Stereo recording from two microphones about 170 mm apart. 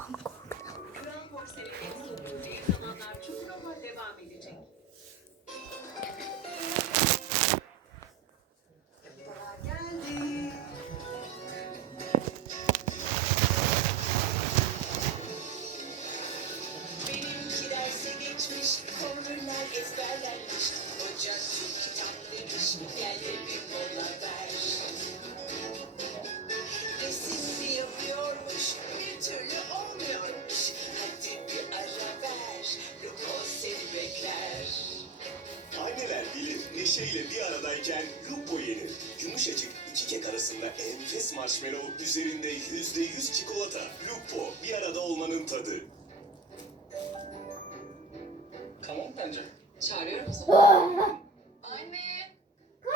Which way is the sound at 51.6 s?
45° left (ahead or behind).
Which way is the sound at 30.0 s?
45° left (ahead or behind).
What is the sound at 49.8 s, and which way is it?
Speech, 45° left (ahead or behind).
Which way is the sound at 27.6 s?
45° left (ahead or behind).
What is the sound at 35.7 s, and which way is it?
Music, 45° left (ahead or behind).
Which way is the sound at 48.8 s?
45° left (ahead or behind).